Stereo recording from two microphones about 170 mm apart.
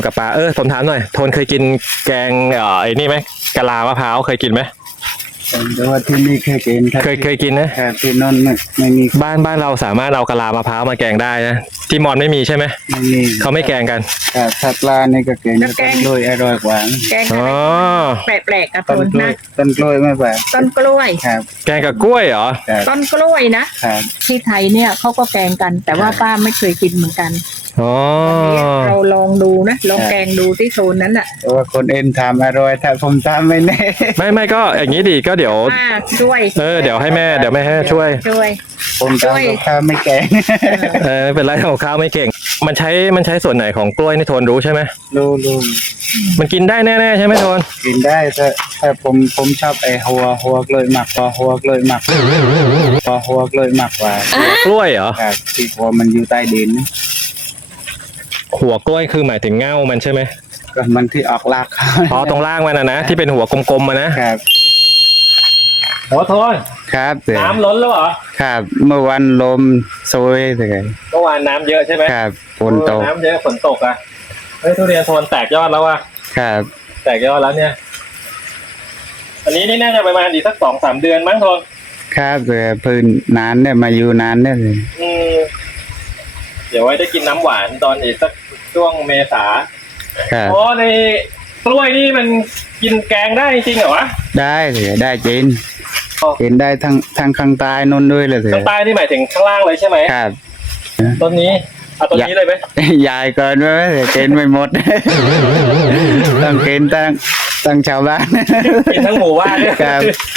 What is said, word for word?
กับปลาเออผมถามหน่อยโทนเคยกินแกงเอ่อไอ้นี่ไหมกะลามะพร้าวเคยกินไหมแต่ว่าที่นี่เคยกินเคยเคยกินนะที่นนท์ไม่มีบ้านบ้านเราสามารถเอากะลามะพร้าวมาแกงได้นะที่มอนไม่มีใช่ไหมไม่มีเขาไม่แกงกันถ้าปลาเนี่ยก็แกงต้นกล้วยอร่อยกว่าแกงอ๋อแปลกๆกับต้นนะต้นกล้วยไม่แปลกต้นกล้วยครับแกงกับกล้วยเหรอต้นกล้วยนะที่ไทยเนี่ยเขาก็แกงกันแต่ว่าป้าไม่เคยกินเหมือนกันอ๋อเราลองดูนะลองแกงดูที่โซนนั้นอ่ะว่าคนเอ็นทำอร่อยถ้าผมทำไม่แน่ไม่ไม่ก็อย่างนี้ดีก็เดี๋ยวช่วยเออเดี๋ยวให้แม่เดี๋ยวแม่ให้ช่วยช่วยผมทำข้าวไม่เก่งเออเป็นไรของข้าวไม่เก่งมันใช้มันใช้ส่วนไหนของกล้วยนี่โทนรู้ใช่ไหมรู้รู้มันกินได้แน่ๆใช่ไหมโทนกินได้แต่แต่ผมผมชอบไอ้หัวหัวกล้วยหมักพอหัวกล้วยหมักพอหัวกล้วยหมักกว่ากล้วยเหรอครับที่หัวมันอยู่ใต้ดินหัวกล้วยคือหมายถึงเง่ามันใช่ไหมก็มันที่ออกรากอ๋อตรงล่างมันนะนะที่เป็นหัวกลมๆมานะครับโอ้โทนครับน้ำล้นแล้วเหรอครับเมื่อวันลมโซยเลยเมื่อวานน้ำเยอะใช่ไหมครับฝนตกน้ำเยอะฝนตกอ่ะเฮ้ยทุเรียนโทนแตกยอดแล้วว่ะครับแตกยอดแล้วเนี่ยอันนี้นี่น่าจะประมาณอีกสักสองสามเดือนมั้งโทนครับเลยพื้นนานเนี่ยมาอยู่นานเนี่ยเลยอืมเดี๋ยวไว้ได้กินน้ำหวานตอนอีกสักช่วงเมษาอ๋อในกล้วยนี่มันกินแกงได้จริงเหรอวะได้เลยได้จริงกินได้ทั้งทั้งข้างใต้นนด้วยเลยข้างใต้นี่หมายถึงข้างล่างเลยใช่ไหมครับต้นนี้เอาต้นนี้เลยไหมใหญ่เกินไปเลยกินไม่หมดต้องกินตั้งตั้งชาวบ้านกินทั้งหมู่บ้านเนี่ยครับ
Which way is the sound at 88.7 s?
15° left (ahead or behind).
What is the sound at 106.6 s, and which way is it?
Speech, 5° right (ahead or behind).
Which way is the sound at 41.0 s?
10° right (ahead or behind).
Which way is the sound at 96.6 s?
15° right (ahead or behind).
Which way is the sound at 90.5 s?
10° left (ahead or behind).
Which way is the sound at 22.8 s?
90° right.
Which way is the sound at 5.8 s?
15° left (ahead or behind).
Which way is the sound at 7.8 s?
10° left (ahead or behind).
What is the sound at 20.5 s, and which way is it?
Speech, 90° right.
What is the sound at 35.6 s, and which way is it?
Speech, 90° right.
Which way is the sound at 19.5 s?
5° left (ahead or behind).